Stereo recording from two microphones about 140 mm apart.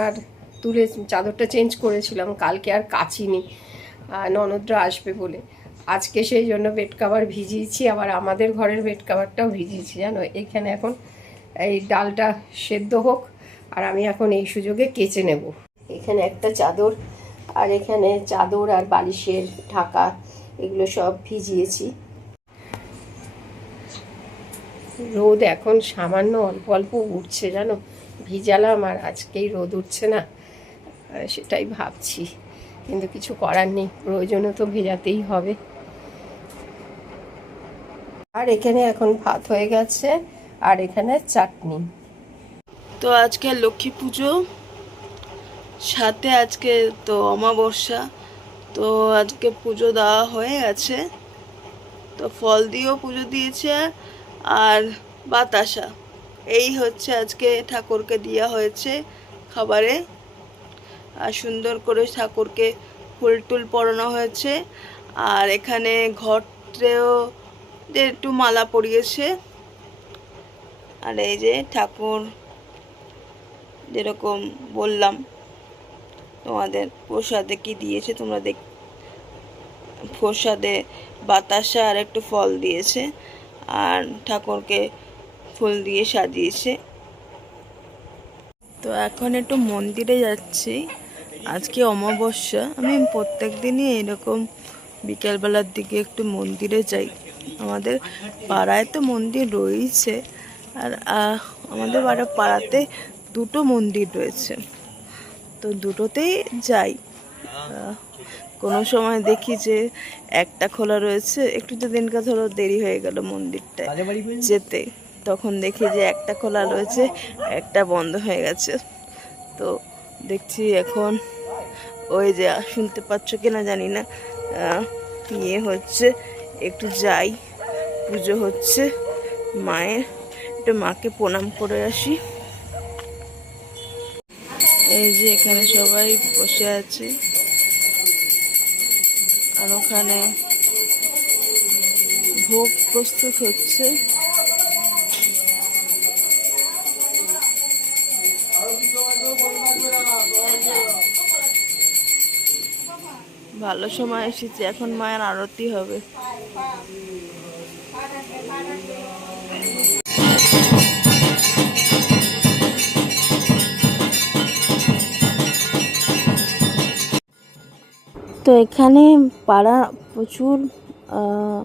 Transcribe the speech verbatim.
আর তুলে চাদরটা চেঞ্জ করেছিলাম, কালকে আর কাচিনি ননদরা আসবে বলে। আজকে সেই জন্য বেড কাভার ভিজিয়েছি, আবার আমাদের ঘরের বেড কাভারটাও ভিজিয়েছি জানো। এখানে এখন এই ডালটা সেদ্ধ হোক আর আমি এখন এই সুযোগে কেচে নেব। এখানে একটা চাদর আর এখানে চাদর আর বালিশের ঢাকা এগুলো সব ভিজিয়েছি। রোদ এখন সামান্য অল্প অল্প উঠছে জানো, ভিজালাম আর আজকেই রোদ উঠছে না, সেটাই ভাবছি, কিন্তু কিছু করার নেই, প্রয়োজনে তো ভেজাতেই হবে। আর এখানে এখন ভাত হয়ে গেছে আর এখানে চাটনি। তো আজকে লক্ষ্মী পুজো, সাথে আজকে তো অমাবস্যা, তো আজকে পুজো দেওয়া হয়ে গেছে। তো ফল দিয়েও পুজো দিয়েছে আর বাতাসা, এই হচ্ছে আজকে ঠাকুরকে দেওয়া হয়েছে খাবারে। আর সুন্দর করে ঠাকুরকে ফুল টুল পরানো হয়েছে। আর এখানে ঘরেও যে একটু মালা পরিয়েছে। আর এই যে ঠাকুর যেরকম বললাম তোমাদের প্রসাদে কি দিয়েছে তোমরা দেখ, প্রসাদে বাতাসা আর একটু ফল দিয়েছে আর ঠাকুরকে ফুল দিয়ে সাজিয়েছে। তো এখন একটু মন্দিরে যাচ্ছি, আজকে অমাবস্যা। আমি প্রত্যেক দিনই এরকম বিকেলবেলার দিকে একটু মন্দিরে যাই। আমাদের পাড়ায় তো মন্দির রয়েছে, আর আমাদের বাড়ির পাড়াতে দুটো মন্দির রয়েছে, তো দুটোতেই যাই। কোনো সময় দেখি যে একটা খোলা রয়েছে, একটু যেদিনকে ধরো দেরি হয়ে গেল মন্দিরটা যেতে, তখন দেখি যে একটা খোলা রয়েছে একটা বন্ধ হয়ে গেছে। তো দেখছি এখন ওই যে শুনতে পাচ্ছ কিনা জানি না, ইয়ে হচ্ছে, একটু যাই, পুজো হচ্ছে মায়ের, একটু মাকে প্রণাম করে আসি। এই যে এখানে সবাই বসে আছে আর ওখানে ভোগ প্রস্তুত হচ্ছে। ভালো সময় এসেছে, এখন মায়ের আরতি হবে। তো এখানে পাড়া প্রচুর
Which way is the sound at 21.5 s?
20° right (ahead or behind).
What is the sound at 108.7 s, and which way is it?
Speech, 5° left (ahead or behind).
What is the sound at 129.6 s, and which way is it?
Speech, 10° left (ahead or behind).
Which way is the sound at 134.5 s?
10° right (ahead or behind).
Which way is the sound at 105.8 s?
5° left (ahead or behind).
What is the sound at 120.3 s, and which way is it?
Speech, centre (ahead or behind).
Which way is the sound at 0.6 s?
Centre (ahead or behind).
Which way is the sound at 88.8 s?
Centre (ahead or behind).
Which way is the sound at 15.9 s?
15° right (ahead or behind).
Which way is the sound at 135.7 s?
10° right (ahead or behind).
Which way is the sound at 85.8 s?
5° left (ahead or behind).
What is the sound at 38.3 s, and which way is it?
A woman's voice, 15° right (ahead or behind).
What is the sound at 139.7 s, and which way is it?
Speech, 5° right (ahead or behind).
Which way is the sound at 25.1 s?
Centre (ahead or behind).